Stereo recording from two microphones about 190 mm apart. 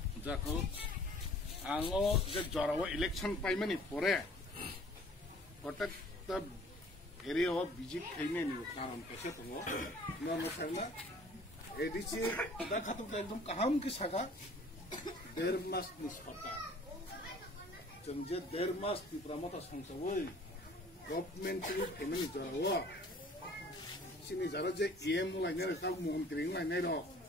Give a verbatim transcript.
जाखौ आङो जे जराव इलेक्शन पाइमानि परे हठात दा एरियाव बिजित खाइनायनि कारण कसे दङ ना मसाइला एदिसि दा खातु एकदम काहाम की सागा डेढ़ मास निस्पता जों जे डेढ़ मास तिप्रामता संसावै गभर्नमेन्ट फेमिलि जराव सिनि जरा जे एम लाइनाय का मंत्री लाइनाय र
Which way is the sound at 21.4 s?
45° left (ahead or behind).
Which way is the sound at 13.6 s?
30° left (ahead or behind).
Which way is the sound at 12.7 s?
40° left (ahead or behind).